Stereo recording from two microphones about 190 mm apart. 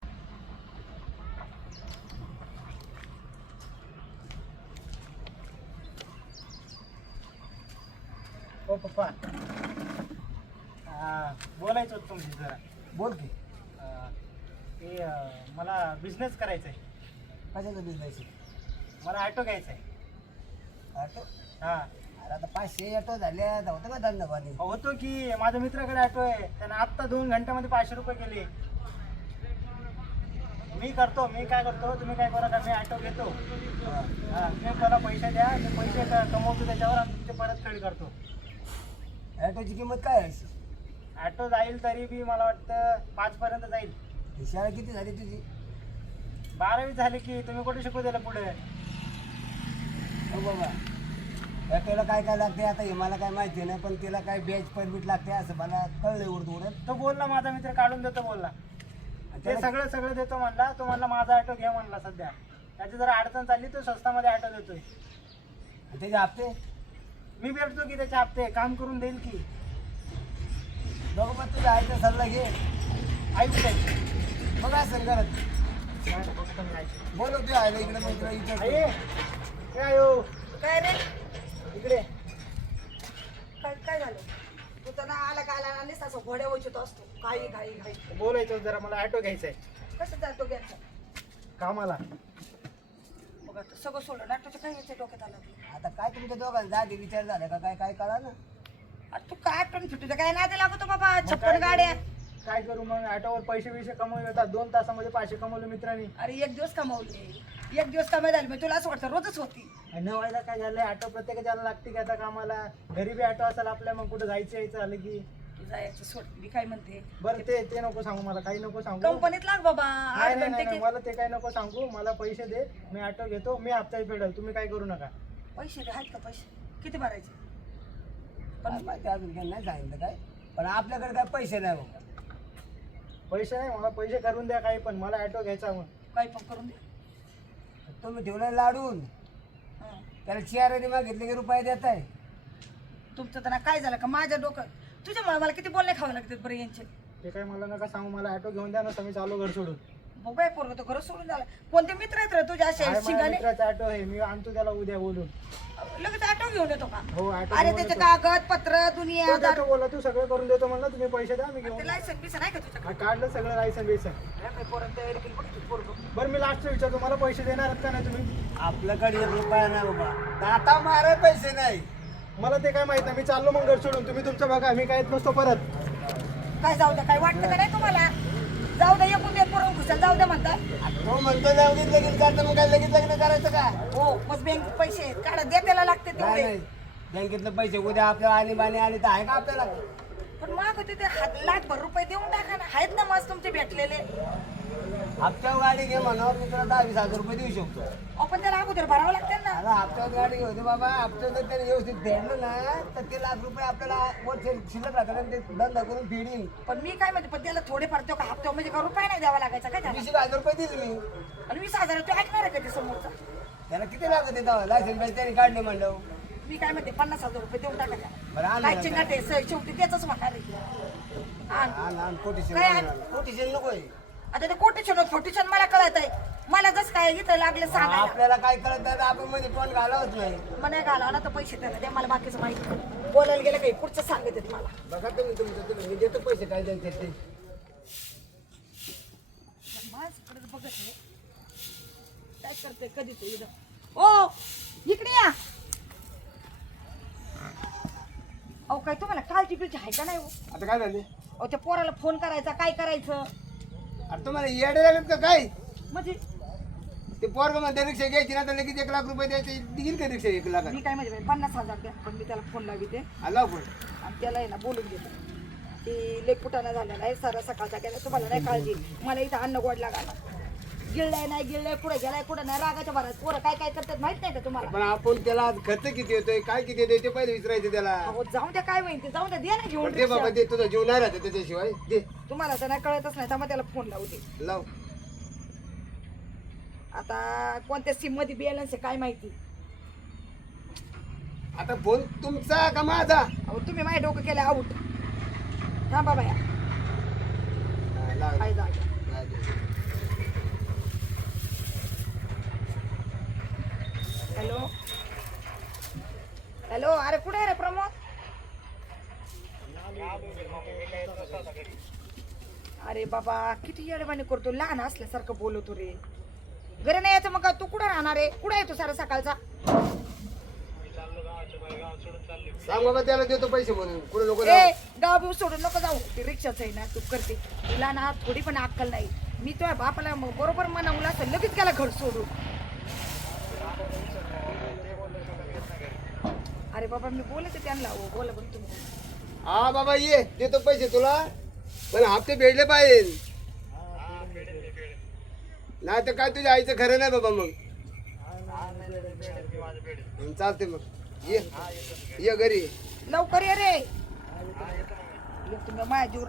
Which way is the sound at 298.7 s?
70° right (ahead or behind).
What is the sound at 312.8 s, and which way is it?
Speech, 5° right (ahead or behind).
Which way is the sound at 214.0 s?
20° right (ahead or behind).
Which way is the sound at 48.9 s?
35° left (ahead or behind).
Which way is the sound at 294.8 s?
65° right (ahead or behind).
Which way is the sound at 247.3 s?
35° right (ahead or behind).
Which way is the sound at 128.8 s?
15° right (ahead or behind).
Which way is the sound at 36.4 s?
40° left (ahead or behind).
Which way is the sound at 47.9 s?
5° right (ahead or behind).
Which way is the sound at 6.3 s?
45° left (ahead or behind).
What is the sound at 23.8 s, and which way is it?
Speech, 15° right (ahead or behind).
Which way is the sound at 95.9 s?
10° right (ahead or behind).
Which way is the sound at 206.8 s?
10° right (ahead or behind).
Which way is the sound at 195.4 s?
15° right (ahead or behind).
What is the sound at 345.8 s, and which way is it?
A man's voice, centre (ahead or behind).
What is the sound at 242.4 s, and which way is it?
Speech, 20° right (ahead or behind).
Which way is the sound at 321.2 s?
5° right (ahead or behind).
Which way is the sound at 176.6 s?
10° right (ahead or behind).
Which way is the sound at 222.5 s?
10° right (ahead or behind).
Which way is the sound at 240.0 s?
25° right (ahead or behind).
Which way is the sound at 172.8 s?
20° right (ahead or behind).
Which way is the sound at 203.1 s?
15° right (ahead or behind).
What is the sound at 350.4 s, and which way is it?
A man's voice, 5° left (ahead or behind).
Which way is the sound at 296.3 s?
70° right (ahead or behind).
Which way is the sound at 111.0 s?
Centre (ahead or behind).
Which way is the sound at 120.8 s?
15° right (ahead or behind).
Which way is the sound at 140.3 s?
10° right (ahead or behind).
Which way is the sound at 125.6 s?
10° right (ahead or behind).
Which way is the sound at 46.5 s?
10° right (ahead or behind).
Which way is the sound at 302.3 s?
65° right (ahead or behind).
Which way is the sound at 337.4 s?
Centre (ahead or behind).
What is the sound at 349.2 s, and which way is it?
Vehicle, 5° right (ahead or behind).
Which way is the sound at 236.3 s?
10° right (ahead or behind).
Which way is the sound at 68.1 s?
10° right (ahead or behind).